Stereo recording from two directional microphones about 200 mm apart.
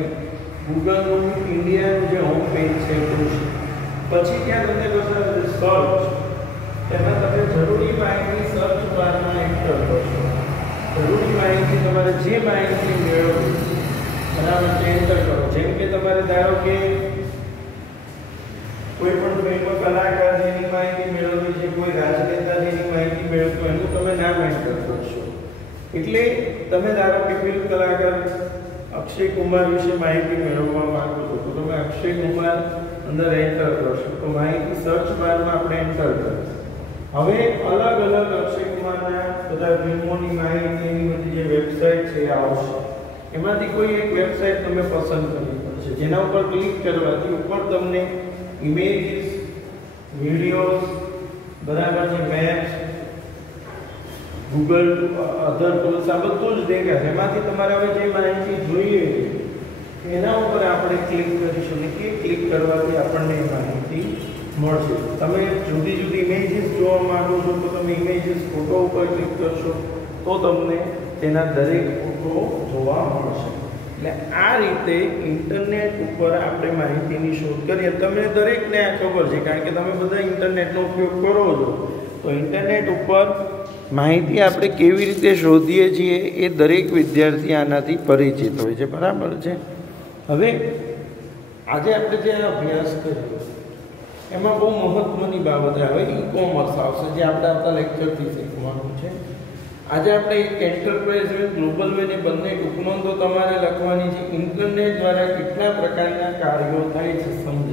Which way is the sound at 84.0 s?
5° left (ahead or behind).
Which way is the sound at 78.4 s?
50° left (ahead or behind).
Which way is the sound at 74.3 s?
45° left (ahead or behind).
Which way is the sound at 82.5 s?
30° left (ahead or behind).